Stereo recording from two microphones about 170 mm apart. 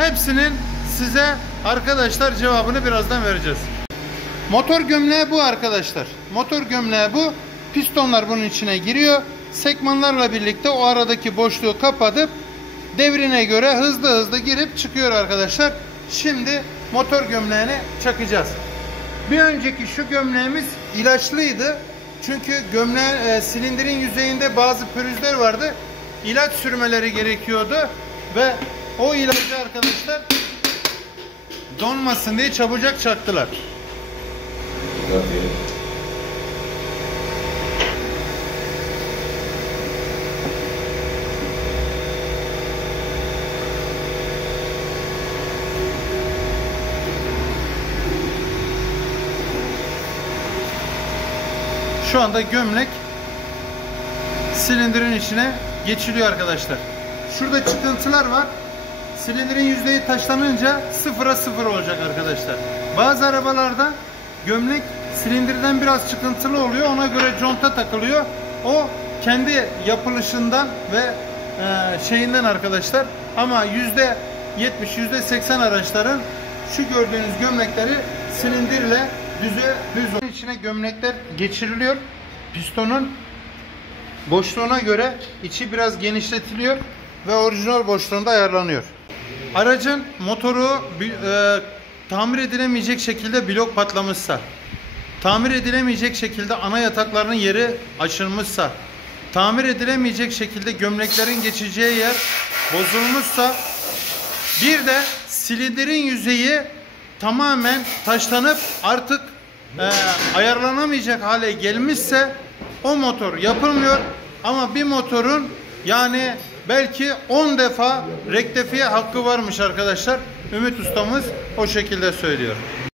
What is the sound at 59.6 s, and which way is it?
A man's voice, 15° left (ahead or behind).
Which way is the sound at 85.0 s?
30° left (ahead or behind).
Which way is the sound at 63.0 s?
10° left (ahead or behind).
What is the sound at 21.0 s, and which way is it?
A man's voice, 15° left (ahead or behind).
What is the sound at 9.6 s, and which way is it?
A man's voice, 5° right (ahead or behind).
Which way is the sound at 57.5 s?
25° left (ahead or behind).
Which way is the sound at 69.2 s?
10° left (ahead or behind).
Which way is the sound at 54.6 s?
Centre (ahead or behind).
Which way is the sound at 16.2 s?
5° left (ahead or behind).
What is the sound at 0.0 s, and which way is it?
A man's voice, centre (ahead or behind).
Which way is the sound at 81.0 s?
10° right (ahead or behind).